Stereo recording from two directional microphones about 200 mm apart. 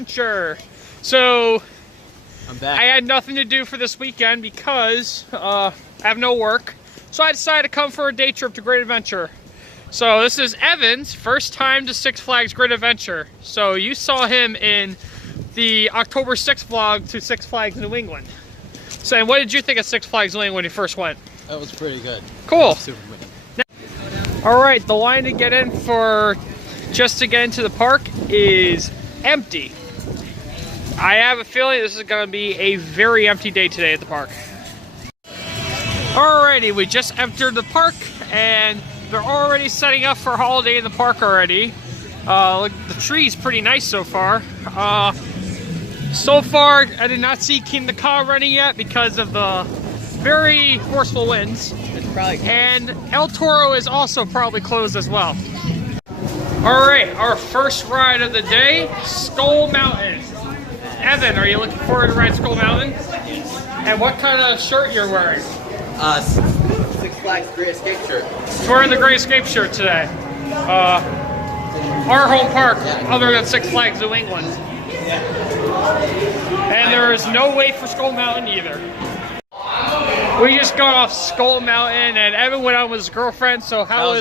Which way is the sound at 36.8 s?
Centre (ahead or behind).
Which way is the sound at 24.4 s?
15° left (ahead or behind).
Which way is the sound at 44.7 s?
Centre (ahead or behind).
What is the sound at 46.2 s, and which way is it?
Speech, 5° right (ahead or behind).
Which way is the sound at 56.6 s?
5° left (ahead or behind).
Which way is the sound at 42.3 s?
15° left (ahead or behind).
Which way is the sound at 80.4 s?
10° left (ahead or behind).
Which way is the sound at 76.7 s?
10° left (ahead or behind).